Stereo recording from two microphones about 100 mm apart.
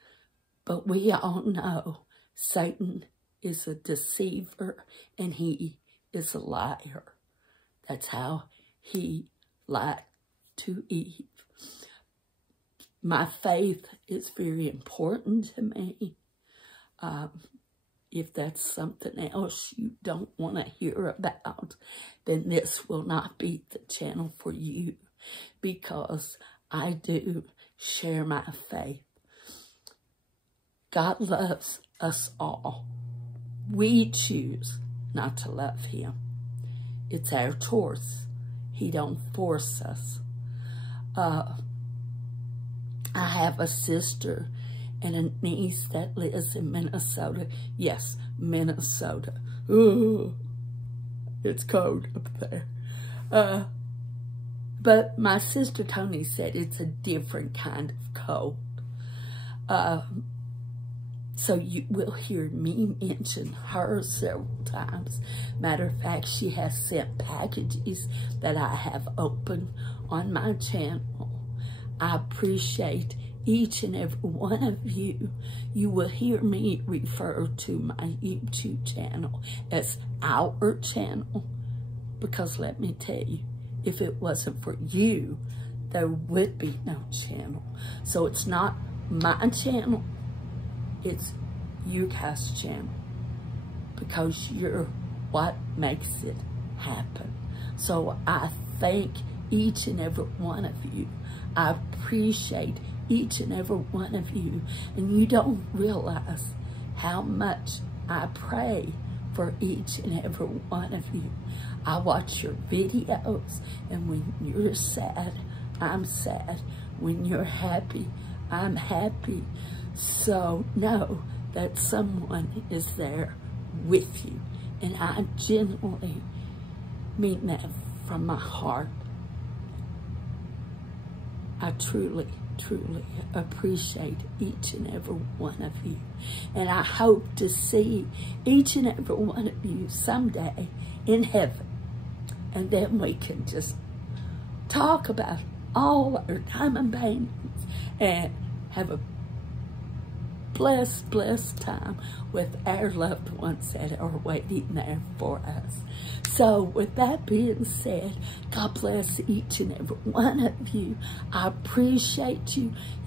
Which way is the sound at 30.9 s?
55° right (ahead or behind).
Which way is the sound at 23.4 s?
55° right (ahead or behind).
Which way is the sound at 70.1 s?
50° right (ahead or behind).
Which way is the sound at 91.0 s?
50° right (ahead or behind).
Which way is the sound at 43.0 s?
50° right (ahead or behind).